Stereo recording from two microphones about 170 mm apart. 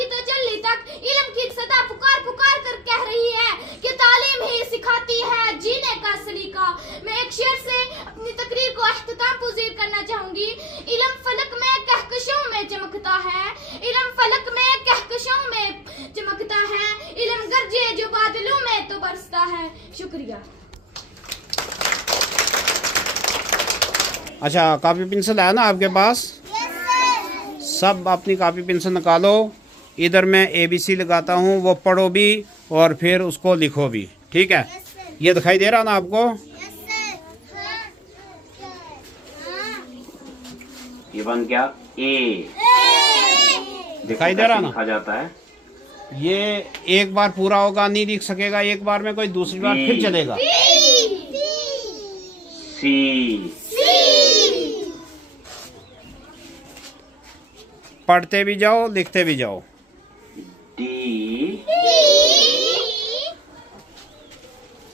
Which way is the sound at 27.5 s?
20° left (ahead or behind).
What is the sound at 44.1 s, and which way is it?
A man's voice, 5° left (ahead or behind).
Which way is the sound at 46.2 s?
10° left (ahead or behind).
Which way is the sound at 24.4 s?
15° left (ahead or behind).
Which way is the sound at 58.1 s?
10° left (ahead or behind).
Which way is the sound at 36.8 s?
70° left (ahead or behind).